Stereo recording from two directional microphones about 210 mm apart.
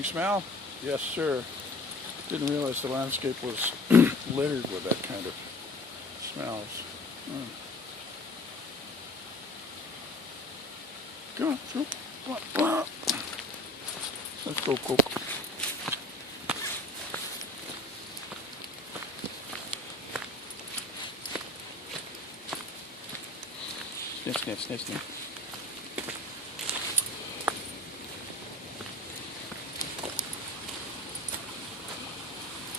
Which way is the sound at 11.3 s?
10° right (ahead or behind).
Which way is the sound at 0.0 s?
10° right (ahead or behind).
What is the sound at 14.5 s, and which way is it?
Speech, 20° right (ahead or behind).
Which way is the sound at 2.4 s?
15° right (ahead or behind).